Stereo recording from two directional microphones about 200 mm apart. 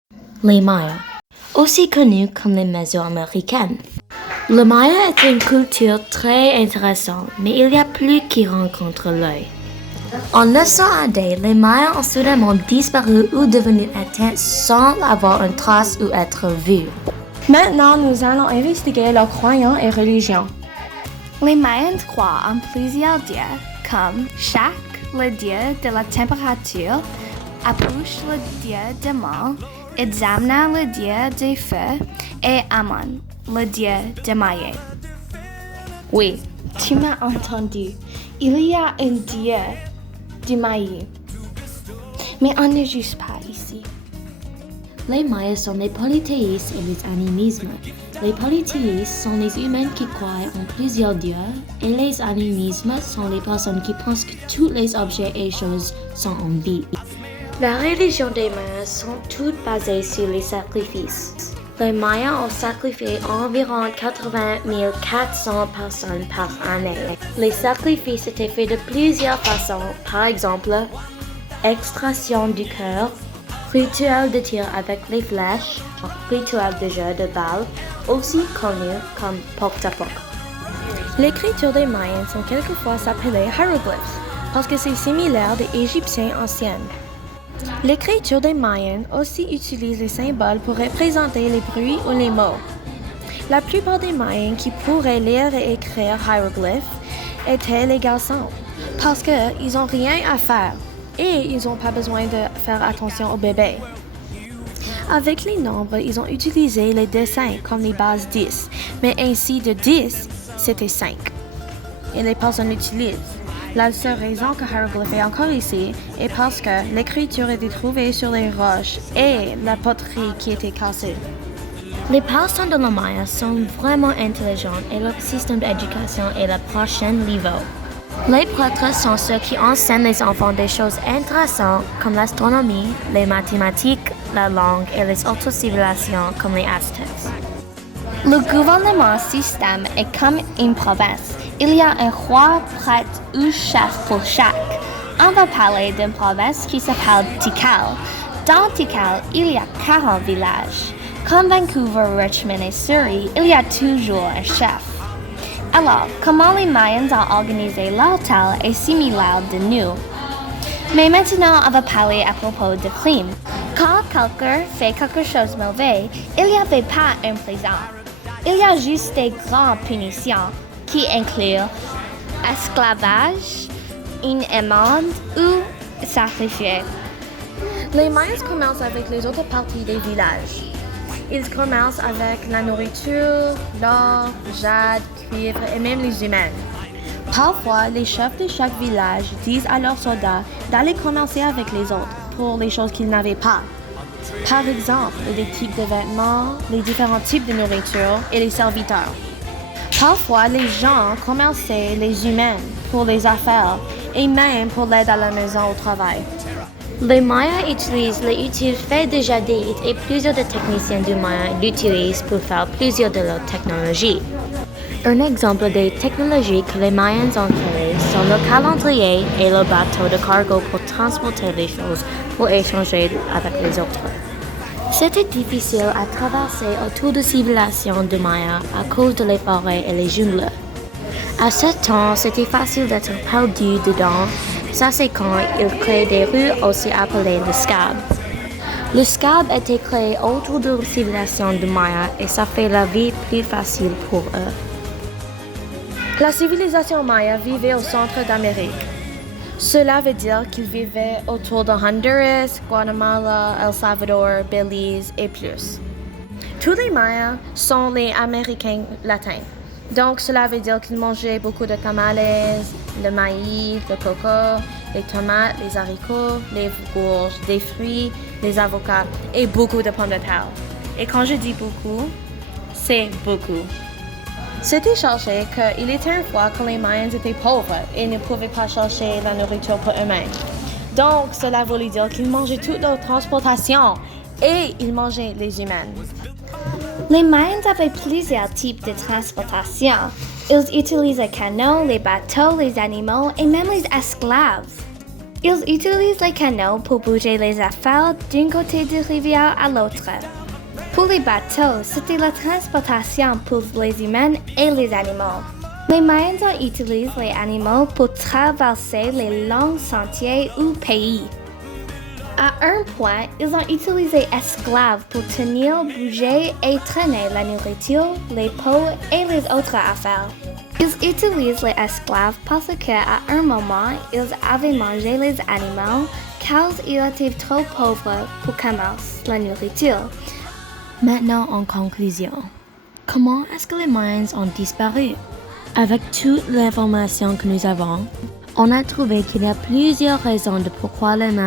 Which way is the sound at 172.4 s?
45° right (ahead or behind).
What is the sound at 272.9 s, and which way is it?
A woman's voice, 30° right (ahead or behind).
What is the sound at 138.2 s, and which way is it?
A woman's voice, 45° right (ahead or behind).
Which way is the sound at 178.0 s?
50° right (ahead or behind).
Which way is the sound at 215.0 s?
15° right (ahead or behind).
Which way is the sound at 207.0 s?
Centre (ahead or behind).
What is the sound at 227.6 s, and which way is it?
A woman's voice, 30° right (ahead or behind).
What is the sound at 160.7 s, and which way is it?
A woman's voice, 35° right (ahead or behind).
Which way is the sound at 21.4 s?
35° right (ahead or behind).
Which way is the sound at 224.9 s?
30° right (ahead or behind).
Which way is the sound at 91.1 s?
50° right (ahead or behind).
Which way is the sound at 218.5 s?
10° right (ahead or behind).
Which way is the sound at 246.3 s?
40° right (ahead or behind).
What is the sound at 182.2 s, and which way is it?
A woman's voice, 50° right (ahead or behind).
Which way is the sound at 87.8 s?
55° right (ahead or behind).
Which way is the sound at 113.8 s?
50° right (ahead or behind).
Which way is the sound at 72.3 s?
Centre (ahead or behind).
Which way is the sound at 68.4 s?
Centre (ahead or behind).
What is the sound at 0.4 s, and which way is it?
Speech, 20° right (ahead or behind).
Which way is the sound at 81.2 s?
50° right (ahead or behind).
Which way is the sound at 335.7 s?
25° right (ahead or behind).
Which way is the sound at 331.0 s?
40° right (ahead or behind).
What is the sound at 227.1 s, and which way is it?
Speech, 20° right (ahead or behind).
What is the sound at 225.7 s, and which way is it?
Speech, 15° right (ahead or behind).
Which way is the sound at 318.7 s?
40° right (ahead or behind).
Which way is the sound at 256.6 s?
45° right (ahead or behind).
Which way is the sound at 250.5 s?
40° right (ahead or behind).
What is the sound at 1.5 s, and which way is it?
A woman's voice, 30° right (ahead or behind).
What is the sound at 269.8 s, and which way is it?
Speech, 35° right (ahead or behind).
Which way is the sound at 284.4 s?
50° right (ahead or behind).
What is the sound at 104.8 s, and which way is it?
A woman's voice, 40° right (ahead or behind).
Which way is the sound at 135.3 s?
45° right (ahead or behind).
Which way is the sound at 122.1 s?
40° right (ahead or behind).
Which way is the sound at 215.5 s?
5° right (ahead or behind).